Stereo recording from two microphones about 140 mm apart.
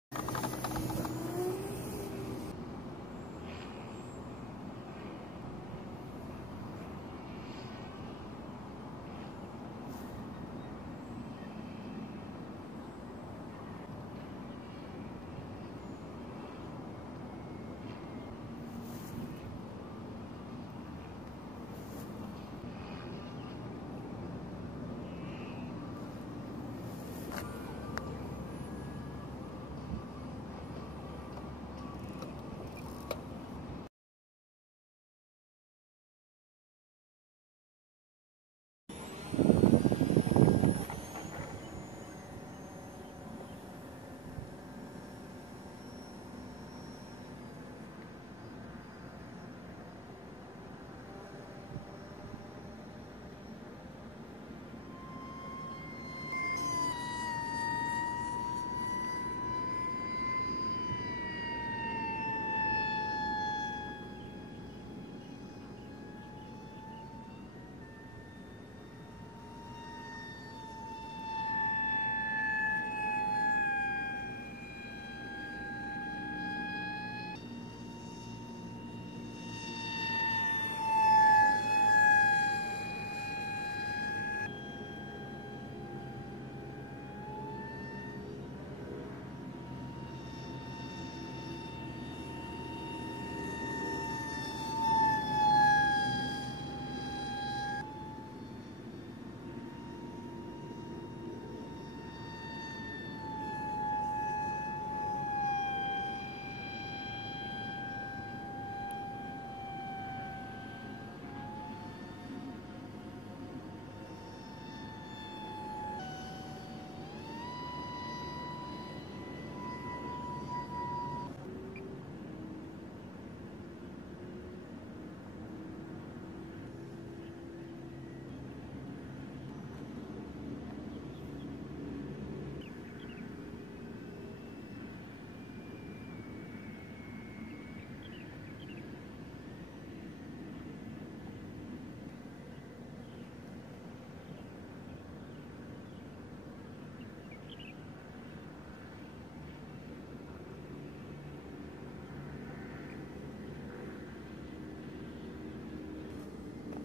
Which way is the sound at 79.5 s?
40° left (ahead or behind).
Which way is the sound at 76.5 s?
90° left.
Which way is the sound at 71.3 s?
45° left (ahead or behind).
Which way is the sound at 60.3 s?
90° left.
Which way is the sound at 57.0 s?
30° left (ahead or behind).